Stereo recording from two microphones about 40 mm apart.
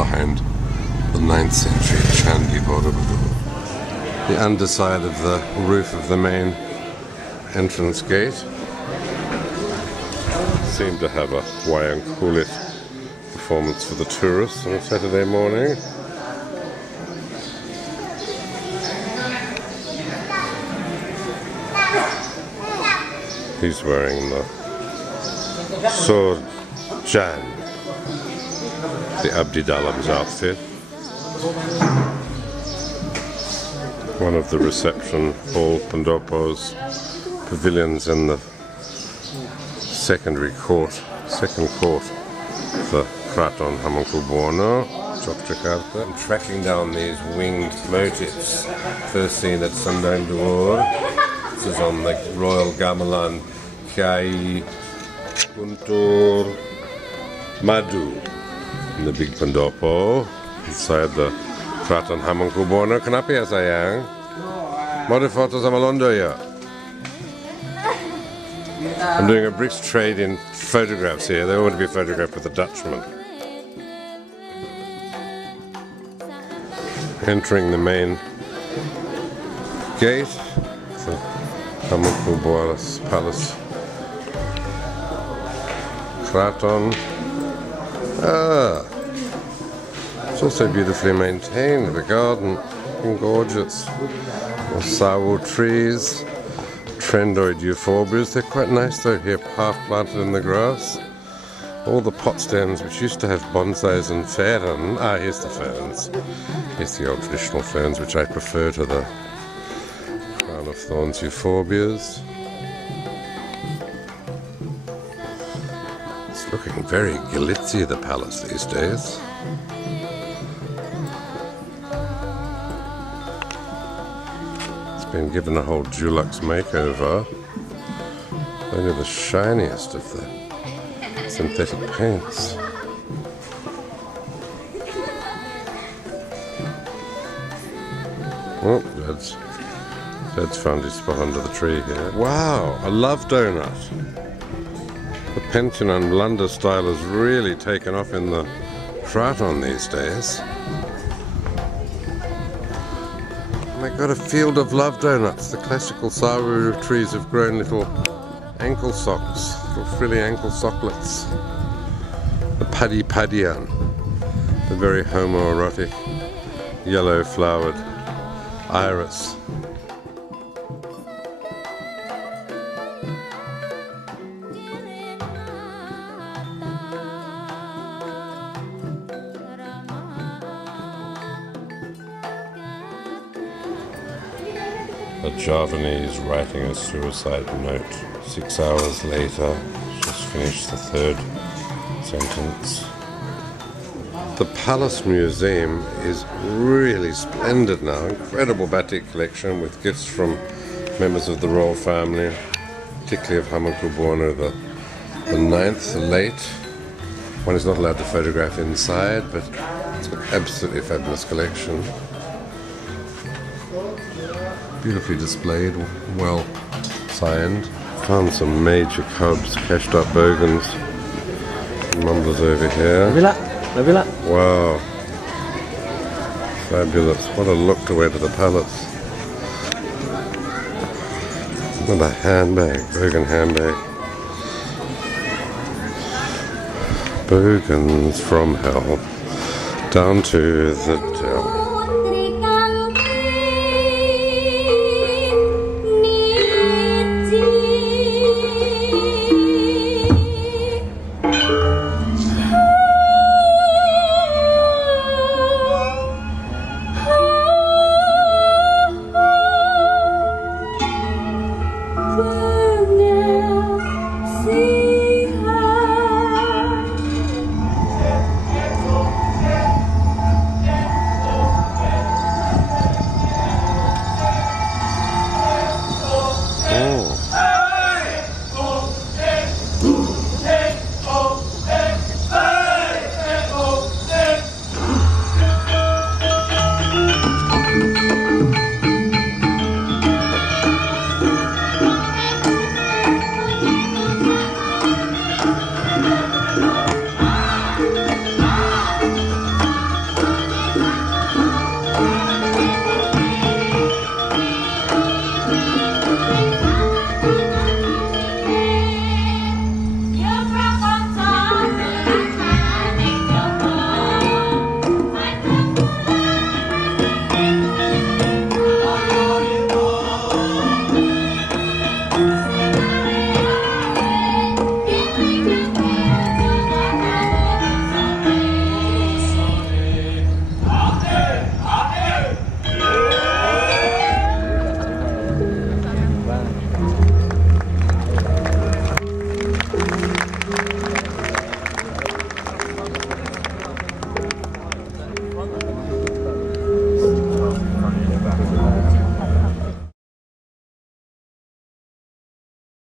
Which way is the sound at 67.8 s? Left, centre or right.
Centre.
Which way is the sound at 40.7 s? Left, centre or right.
Centre.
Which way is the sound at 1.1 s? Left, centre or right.
Centre.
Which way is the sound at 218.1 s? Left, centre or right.
Left.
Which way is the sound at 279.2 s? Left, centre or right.
Left.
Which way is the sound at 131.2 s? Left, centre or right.
Centre.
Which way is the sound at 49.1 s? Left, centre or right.
Left.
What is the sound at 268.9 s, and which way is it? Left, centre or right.
Music, left.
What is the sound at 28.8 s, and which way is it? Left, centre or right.
Speech, centre.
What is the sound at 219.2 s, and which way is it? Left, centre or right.
Speech, left.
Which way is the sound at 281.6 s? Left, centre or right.
Left.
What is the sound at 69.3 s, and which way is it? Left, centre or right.
Speech, right.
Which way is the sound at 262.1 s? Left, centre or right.
Left.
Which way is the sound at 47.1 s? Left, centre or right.
Left.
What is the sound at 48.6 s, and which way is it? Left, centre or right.
Speech, left.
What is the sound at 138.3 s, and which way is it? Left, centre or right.
Music, centre.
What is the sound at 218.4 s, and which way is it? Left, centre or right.
Speech, centre.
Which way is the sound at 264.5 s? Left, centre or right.
Left.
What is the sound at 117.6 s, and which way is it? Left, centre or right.
Speech, centre.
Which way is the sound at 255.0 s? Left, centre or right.
Left.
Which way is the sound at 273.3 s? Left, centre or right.
Left.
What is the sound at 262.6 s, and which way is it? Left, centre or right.
Humming, left.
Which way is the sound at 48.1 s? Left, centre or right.
Left.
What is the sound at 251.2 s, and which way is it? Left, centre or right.
Music, left.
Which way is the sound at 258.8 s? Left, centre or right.
Left.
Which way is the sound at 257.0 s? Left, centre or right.
Left.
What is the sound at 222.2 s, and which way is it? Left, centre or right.
Speech, left.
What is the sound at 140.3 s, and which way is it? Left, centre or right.
Speech, centre.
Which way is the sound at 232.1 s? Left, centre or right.
Centre.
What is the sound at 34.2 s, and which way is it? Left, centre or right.
Speech, centre.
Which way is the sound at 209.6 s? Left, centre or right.
Centre.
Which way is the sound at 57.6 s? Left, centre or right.
Centre.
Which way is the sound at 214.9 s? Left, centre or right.
Centre.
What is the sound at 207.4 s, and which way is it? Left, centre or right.
Speech, centre.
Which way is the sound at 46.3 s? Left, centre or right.
Left.